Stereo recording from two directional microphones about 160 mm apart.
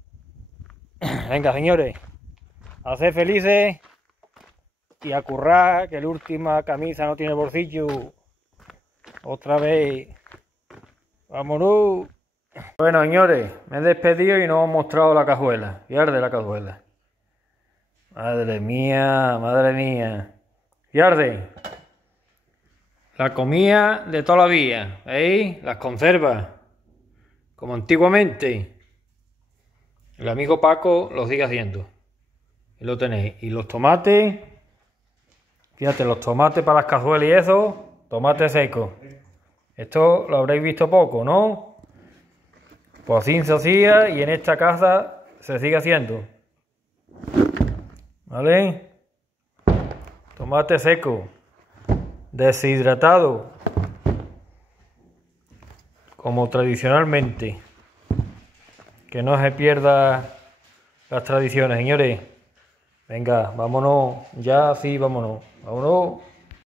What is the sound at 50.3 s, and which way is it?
A man's voice, 15° right (ahead or behind).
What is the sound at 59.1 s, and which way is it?
A man's voice, 15° right (ahead or behind).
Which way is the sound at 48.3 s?
15° right (ahead or behind).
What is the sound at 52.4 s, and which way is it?
A man's voice, 15° right (ahead or behind).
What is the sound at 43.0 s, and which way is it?
A man's voice, 15° right (ahead or behind).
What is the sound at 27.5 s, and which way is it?
Speech, 5° right (ahead or behind).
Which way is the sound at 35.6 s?
20° right (ahead or behind).